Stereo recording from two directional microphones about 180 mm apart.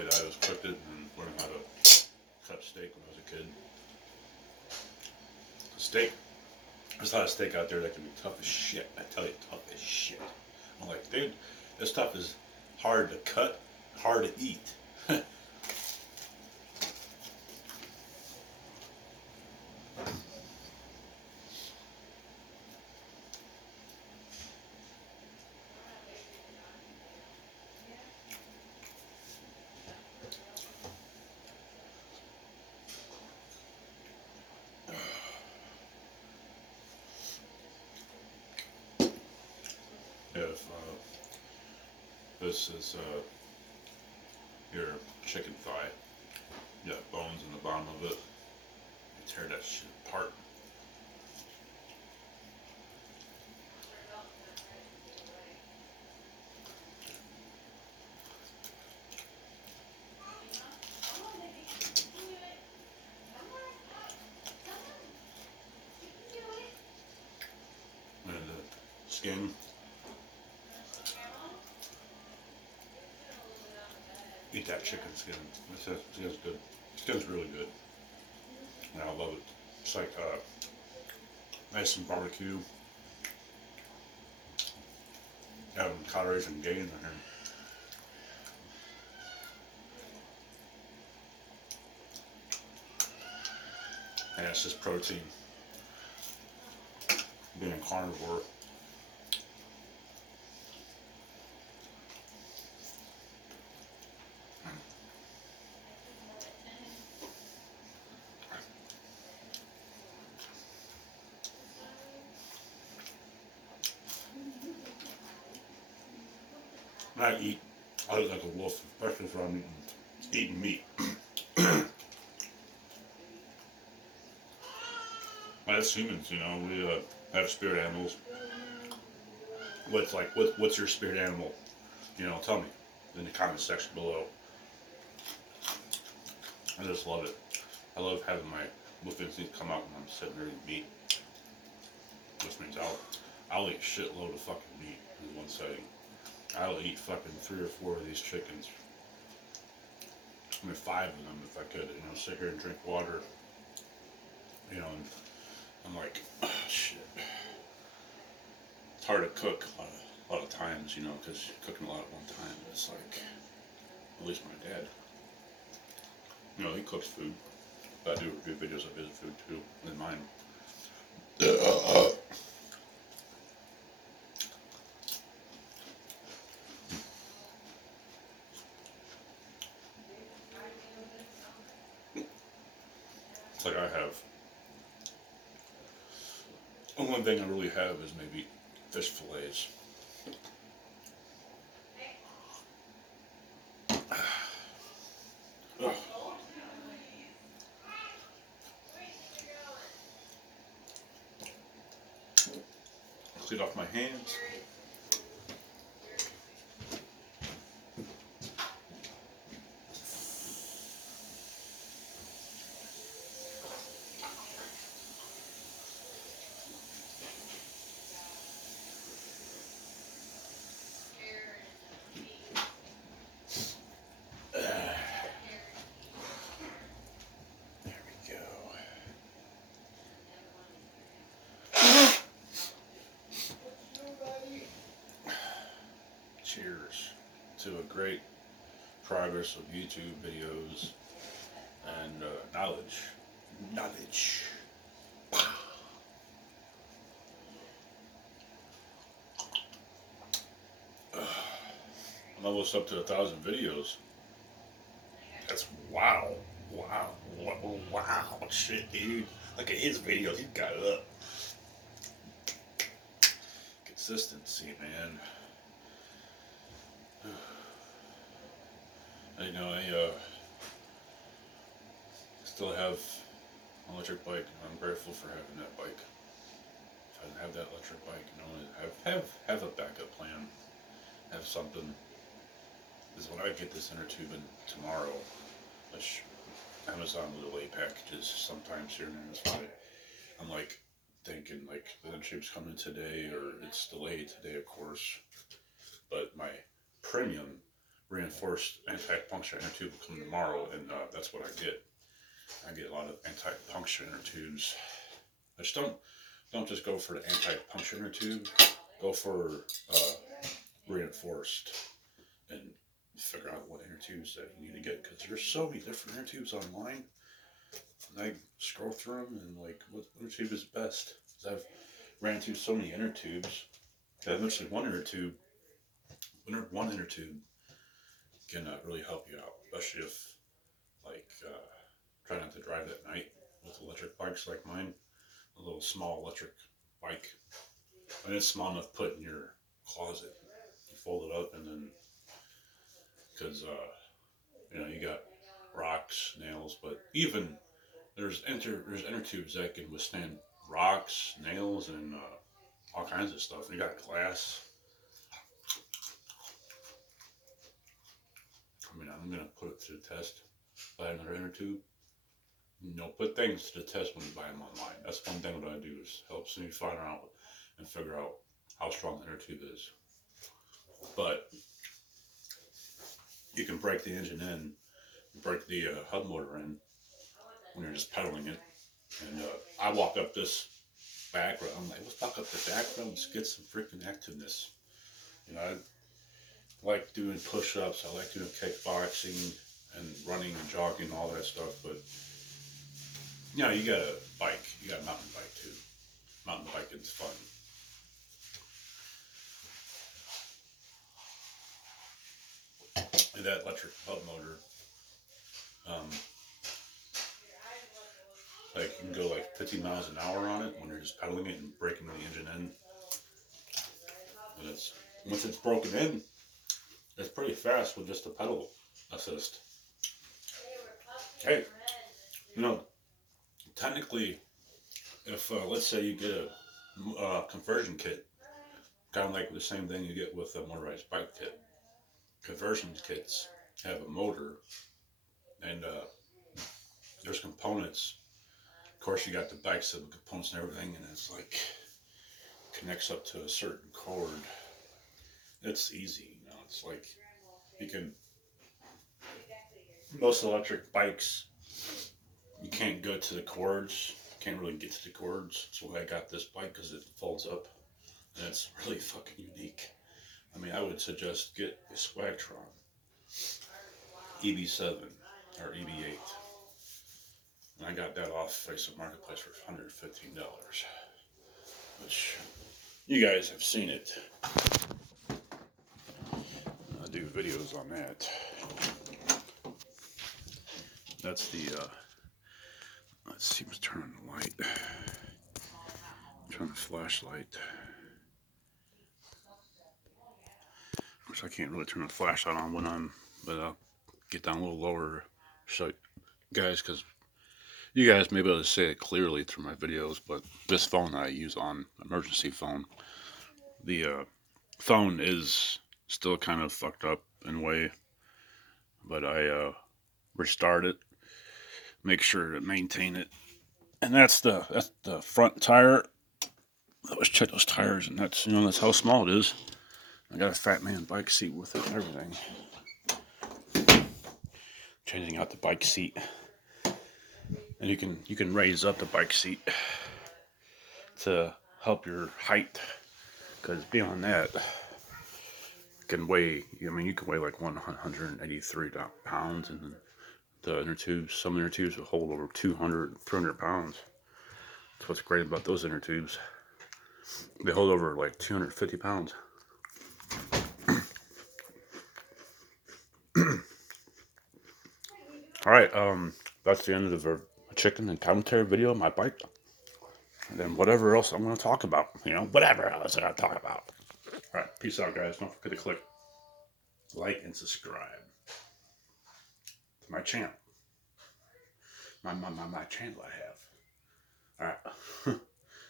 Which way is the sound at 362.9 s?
5° right (ahead or behind).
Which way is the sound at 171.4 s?
10° right (ahead or behind).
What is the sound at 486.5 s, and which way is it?
Speech, 5° left (ahead or behind).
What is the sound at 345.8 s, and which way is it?
Speech, 5° right (ahead or behind).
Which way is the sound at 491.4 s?
Centre (ahead or behind).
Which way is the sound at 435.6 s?
5° right (ahead or behind).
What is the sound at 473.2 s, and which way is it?
Speech, 20° left (ahead or behind).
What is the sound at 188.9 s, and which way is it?
Speech, 5° right (ahead or behind).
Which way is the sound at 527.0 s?
40° left (ahead or behind).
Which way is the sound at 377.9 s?
5° right (ahead or behind).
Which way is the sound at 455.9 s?
5° right (ahead or behind).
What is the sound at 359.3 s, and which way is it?
Speech, 5° right (ahead or behind).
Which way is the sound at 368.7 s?
5° right (ahead or behind).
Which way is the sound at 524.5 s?
45° left (ahead or behind).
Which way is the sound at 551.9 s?
15° left (ahead or behind).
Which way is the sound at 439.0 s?
5° right (ahead or behind).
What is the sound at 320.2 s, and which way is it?
Speech, 10° right (ahead or behind).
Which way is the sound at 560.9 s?
10° left (ahead or behind).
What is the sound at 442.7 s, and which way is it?
Speech, 5° right (ahead or behind).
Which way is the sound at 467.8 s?
5° right (ahead or behind).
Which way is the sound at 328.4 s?
5° right (ahead or behind).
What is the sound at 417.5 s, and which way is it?
Speech, 10° right (ahead or behind).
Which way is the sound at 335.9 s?
10° right (ahead or behind).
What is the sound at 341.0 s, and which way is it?
Speech, 10° right (ahead or behind).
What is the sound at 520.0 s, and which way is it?
Speech, 20° left (ahead or behind).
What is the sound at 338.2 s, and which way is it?
Speech, 10° right (ahead or behind).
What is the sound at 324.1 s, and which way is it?
Speech, 5° right (ahead or behind).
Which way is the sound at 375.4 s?
10° right (ahead or behind).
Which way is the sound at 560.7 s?
25° left (ahead or behind).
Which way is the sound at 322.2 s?
10° right (ahead or behind).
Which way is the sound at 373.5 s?
10° right (ahead or behind).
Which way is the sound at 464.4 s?
5° right (ahead or behind).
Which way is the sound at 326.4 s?
10° right (ahead or behind).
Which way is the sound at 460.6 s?
5° right (ahead or behind).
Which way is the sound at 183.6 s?
5° right (ahead or behind).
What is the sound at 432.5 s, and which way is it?
Speech, 10° right (ahead or behind).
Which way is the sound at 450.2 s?
5° right (ahead or behind).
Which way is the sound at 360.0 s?
10° right (ahead or behind).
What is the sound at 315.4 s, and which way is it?
Speech, 10° right (ahead or behind).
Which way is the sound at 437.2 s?
10° right (ahead or behind).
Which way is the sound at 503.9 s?
5° left (ahead or behind).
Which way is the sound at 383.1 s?
5° right (ahead or behind).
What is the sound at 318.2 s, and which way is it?
Speech, 5° right (ahead or behind).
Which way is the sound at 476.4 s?
30° left (ahead or behind).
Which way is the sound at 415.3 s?
5° right (ahead or behind).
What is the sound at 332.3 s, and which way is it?
Speech, 10° right (ahead or behind).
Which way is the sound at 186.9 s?
5° right (ahead or behind).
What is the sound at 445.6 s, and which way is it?
Speech, 10° right (ahead or behind).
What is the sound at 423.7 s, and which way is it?
Speech, 10° right (ahead or behind).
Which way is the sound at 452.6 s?
5° right (ahead or behind).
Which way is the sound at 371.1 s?
5° right (ahead or behind).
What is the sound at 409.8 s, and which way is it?
Speech, 10° right (ahead or behind).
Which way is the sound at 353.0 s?
5° right (ahead or behind).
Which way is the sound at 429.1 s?
5° right (ahead or behind).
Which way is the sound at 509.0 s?
10° left (ahead or behind).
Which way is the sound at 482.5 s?
Centre (ahead or behind).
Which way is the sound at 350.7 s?
5° right (ahead or behind).